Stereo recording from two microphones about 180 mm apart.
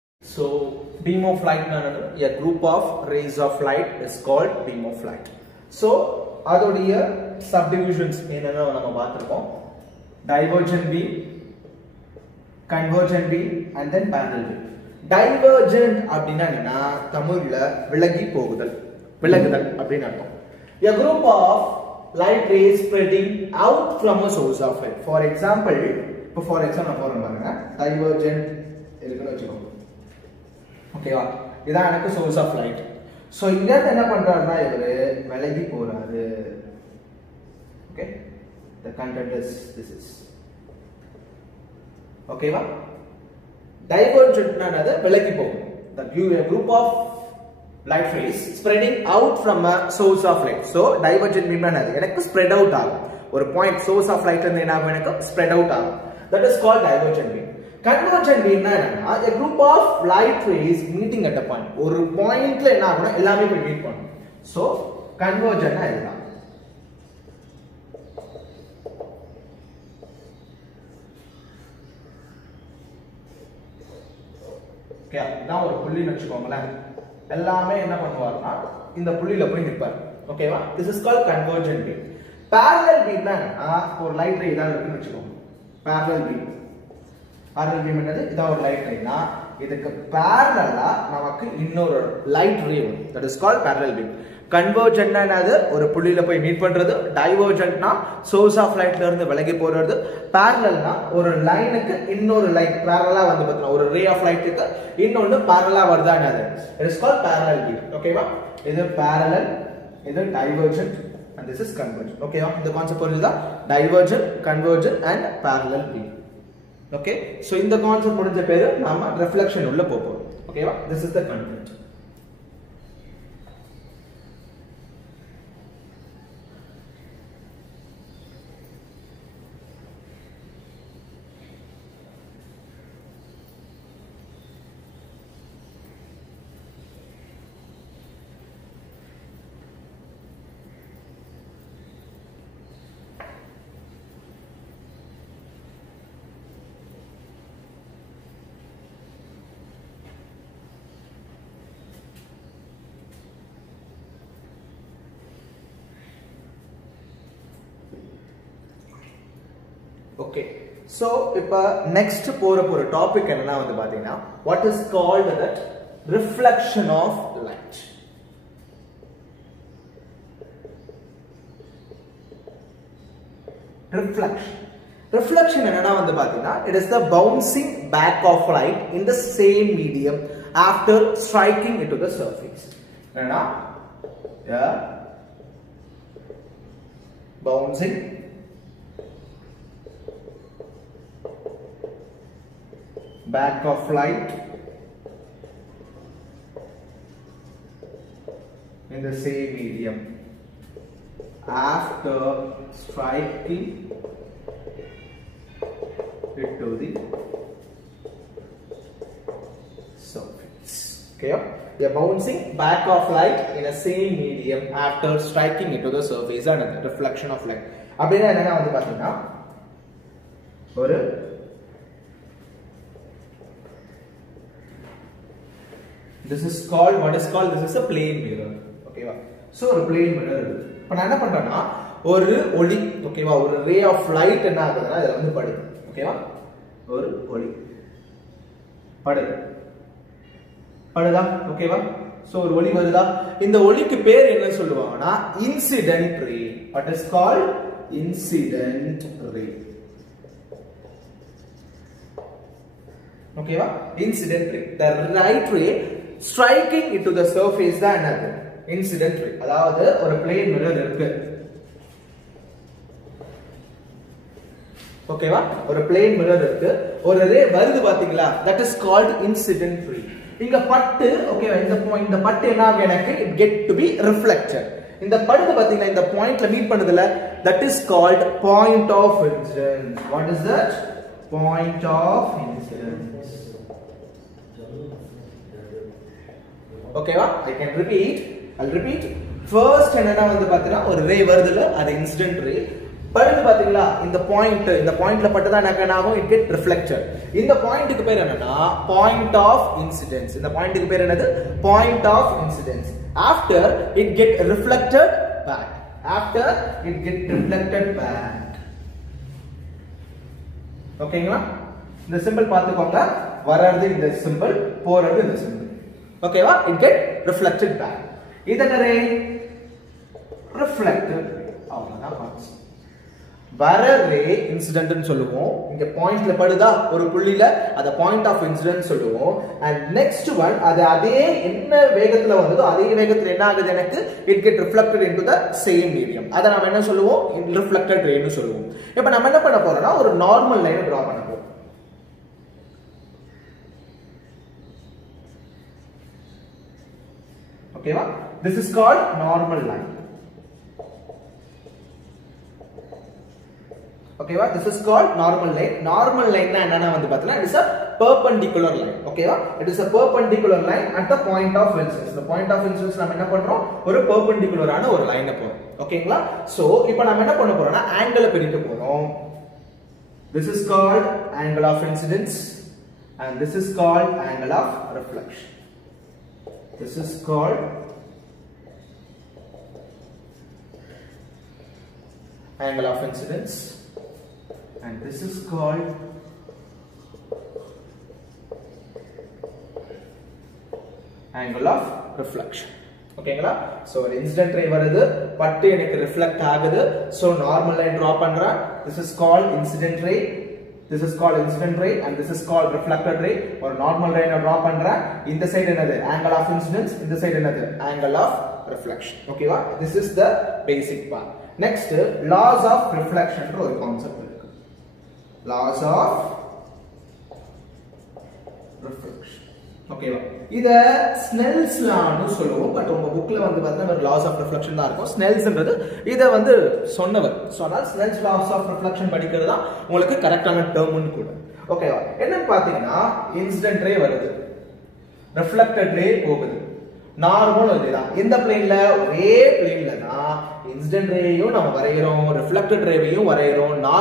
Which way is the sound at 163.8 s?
15° right (ahead or behind).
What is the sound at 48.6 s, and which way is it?
A man's voice, 30° right (ahead or behind).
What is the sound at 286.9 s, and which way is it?
A man's voice, 25° right (ahead or behind).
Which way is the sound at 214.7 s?
35° right (ahead or behind).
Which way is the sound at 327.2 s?
25° right (ahead or behind).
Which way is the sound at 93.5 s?
10° right (ahead or behind).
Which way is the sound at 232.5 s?
25° right (ahead or behind).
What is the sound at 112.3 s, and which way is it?
A man's voice, 25° right (ahead or behind).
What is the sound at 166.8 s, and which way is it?
A man's voice, 30° right (ahead or behind).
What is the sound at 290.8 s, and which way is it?
Speech, 45° right (ahead or behind).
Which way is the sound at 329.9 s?
30° right (ahead or behind).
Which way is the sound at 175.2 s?
35° right (ahead or behind).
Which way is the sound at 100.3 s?
10° right (ahead or behind).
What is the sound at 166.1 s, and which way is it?
A man's voice, 10° right (ahead or behind).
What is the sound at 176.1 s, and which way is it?
A man's voice, 15° right (ahead or behind).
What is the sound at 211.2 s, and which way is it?
A man's voice, 20° right (ahead or behind).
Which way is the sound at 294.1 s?
15° right (ahead or behind).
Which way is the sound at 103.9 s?
35° right (ahead or behind).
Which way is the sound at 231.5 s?
35° right (ahead or behind).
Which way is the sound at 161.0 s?
20° right (ahead or behind).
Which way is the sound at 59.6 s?
15° right (ahead or behind).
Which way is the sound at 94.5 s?
10° right (ahead or behind).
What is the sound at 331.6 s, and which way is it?
A man's voice, 15° right (ahead or behind).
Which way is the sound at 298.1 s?
30° right (ahead or behind).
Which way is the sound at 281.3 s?
Centre (ahead or behind).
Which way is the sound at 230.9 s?
20° right (ahead or behind).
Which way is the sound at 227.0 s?
40° right (ahead or behind).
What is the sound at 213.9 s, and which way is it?
A man's voice, 15° right (ahead or behind).